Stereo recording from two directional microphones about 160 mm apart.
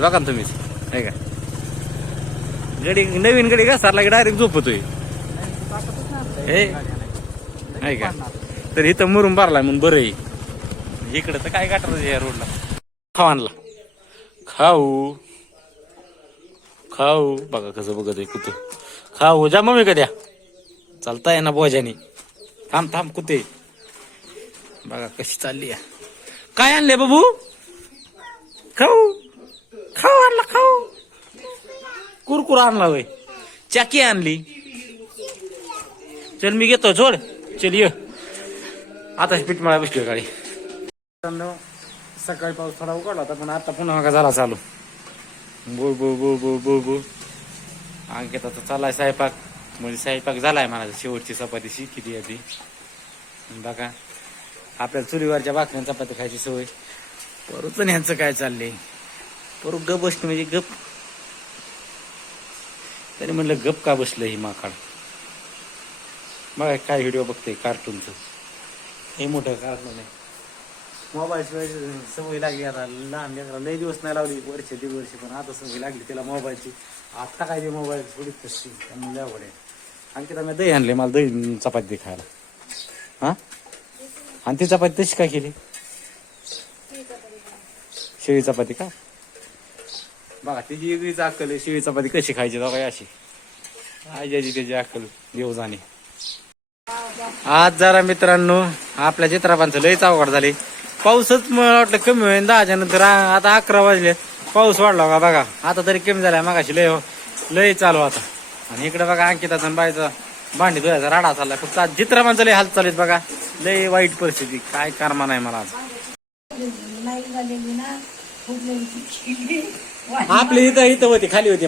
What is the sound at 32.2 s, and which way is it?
Speech, 20° right (ahead or behind).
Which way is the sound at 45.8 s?
15° right (ahead or behind).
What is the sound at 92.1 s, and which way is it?
Speech, 5° left (ahead or behind).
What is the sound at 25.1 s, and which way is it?
A man's voice, 15° left (ahead or behind).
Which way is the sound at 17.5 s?
10° left (ahead or behind).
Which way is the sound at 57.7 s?
5° left (ahead or behind).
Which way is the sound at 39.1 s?
10° left (ahead or behind).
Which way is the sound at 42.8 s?
10° left (ahead or behind).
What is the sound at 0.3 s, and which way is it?
Speech, 25° left (ahead or behind).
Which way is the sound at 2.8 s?
15° left (ahead or behind).